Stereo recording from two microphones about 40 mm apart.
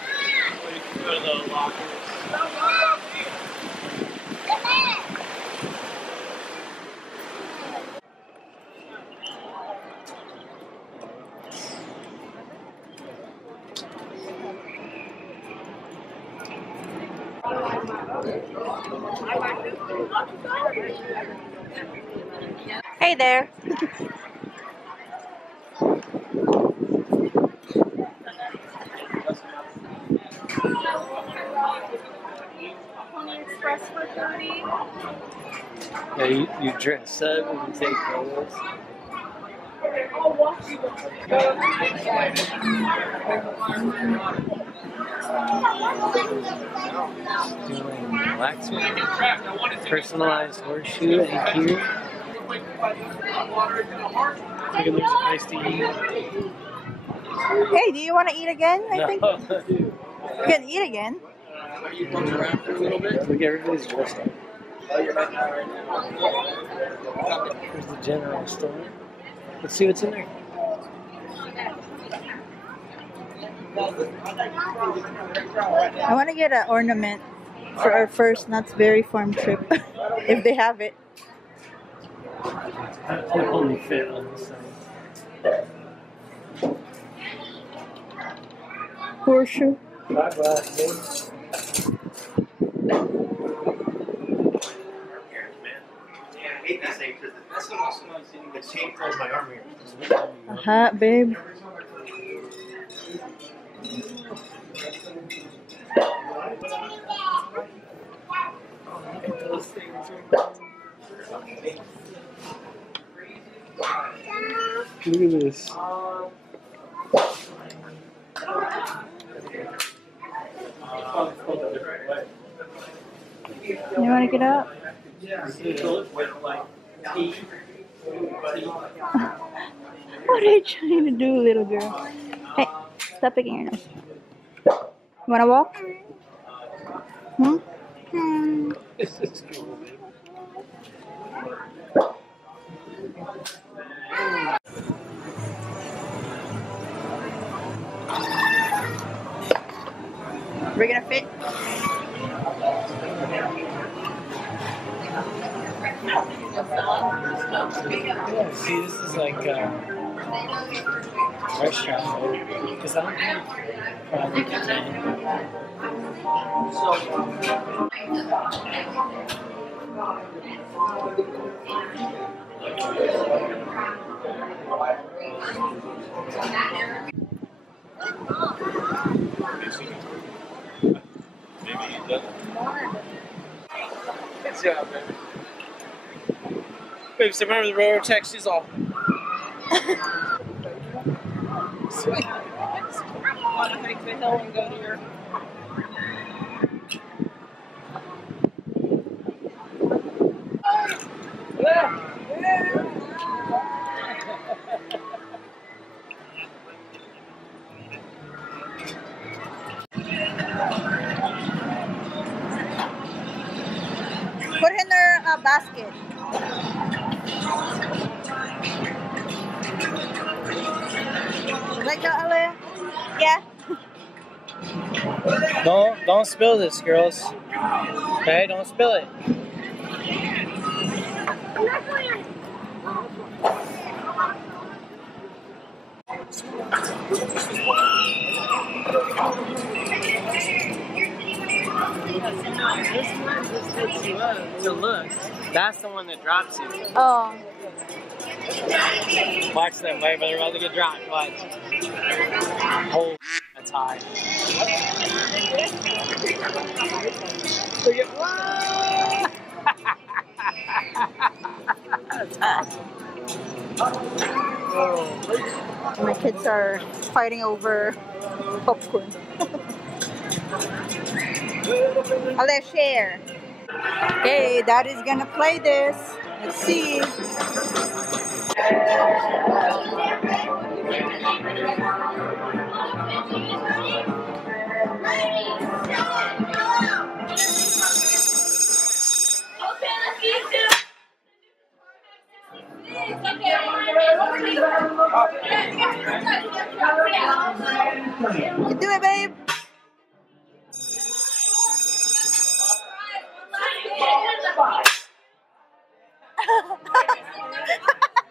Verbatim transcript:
Go to the lockers. Hey there. Express for thirty. Yeah, you, you dress up and you take photos. I'll walk you. Doing waxwork, personalized horseshoe and here. I think there's a place to eat. Hey, do you want to eat again? I no. think you can eat again. Uh, are you bumping around for a little bit? Look, everybody's dressed up. Oh, you're right now, right now. Here's the general store. Let's see what's in there. I want to get an ornament for our first Knott's Berry Farm trip, if they have it. That will only fit on the side. Horseshoe. Bye bye, baby. I hate this thing because that's the most annoying thing. The chain pulls my arm here. A hat, babe. Those things are look at this. You want to get up? What are you trying to do, little girl? Hey, stop picking your nose. You want to walk? Hmm? Hmm. This is cool, babe. We're gonna fit. Yeah, see, this is like a restaurant, because I don't think probably can. So. Good job, baby. Baby, so remember the railroad taxi's off. Sweet. I want to hike the hill and go to your... Yeah. Yeah. Put it in their uh, basket. Like that, Alea? Yeah. Don't don't spill this, girls. Okay, don't spill it. So look, that's the one that drops you. Oh. Watch them, baby. They're about to get dropped. Watch. Oh, that's high. That's awesome. Oh. My kids are fighting over popcorn. Let's share. Okay, Daddy's gonna play this. Let's see. You can do it, babe.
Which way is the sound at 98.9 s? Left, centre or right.
Centre.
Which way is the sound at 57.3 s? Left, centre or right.
Centre.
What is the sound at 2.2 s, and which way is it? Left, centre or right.
Waves, right.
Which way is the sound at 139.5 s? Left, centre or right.
Centre.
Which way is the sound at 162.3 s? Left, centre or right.
Centre.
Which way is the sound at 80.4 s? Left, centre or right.
Centre.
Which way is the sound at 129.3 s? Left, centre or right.
Centre.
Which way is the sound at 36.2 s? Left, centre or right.
Left.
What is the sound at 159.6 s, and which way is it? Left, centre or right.
Music, centre.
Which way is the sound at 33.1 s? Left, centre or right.
Right.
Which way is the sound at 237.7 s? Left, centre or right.
Left.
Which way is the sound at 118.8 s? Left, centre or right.
Centre.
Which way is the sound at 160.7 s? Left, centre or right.
Centre.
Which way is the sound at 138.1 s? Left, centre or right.
Centre.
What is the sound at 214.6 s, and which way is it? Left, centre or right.
Vehicle, centre.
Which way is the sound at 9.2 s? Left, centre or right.
Right.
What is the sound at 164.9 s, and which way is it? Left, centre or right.
Speech, centre.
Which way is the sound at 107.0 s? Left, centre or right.
Centre.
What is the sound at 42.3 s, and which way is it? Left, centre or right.
Speech, centre.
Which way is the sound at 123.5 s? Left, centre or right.
Centre.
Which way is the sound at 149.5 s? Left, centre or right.
Centre.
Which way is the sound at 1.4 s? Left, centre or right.
Centre.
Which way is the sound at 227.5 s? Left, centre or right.
Centre.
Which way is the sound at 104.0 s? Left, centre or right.
Left.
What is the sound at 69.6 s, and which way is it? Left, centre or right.
Speech, left.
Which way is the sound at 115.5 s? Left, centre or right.
Centre.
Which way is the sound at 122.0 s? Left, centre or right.
Centre.